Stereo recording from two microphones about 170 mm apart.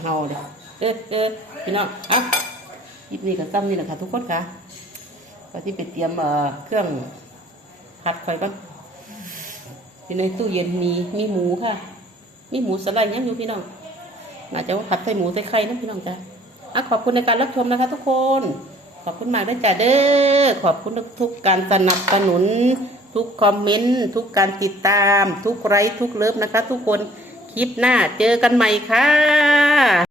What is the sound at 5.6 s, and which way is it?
Speech, 50° right (ahead or behind).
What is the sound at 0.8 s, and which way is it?
Speech, 35° right (ahead or behind).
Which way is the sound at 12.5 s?
35° right (ahead or behind).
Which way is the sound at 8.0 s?
40° right (ahead or behind).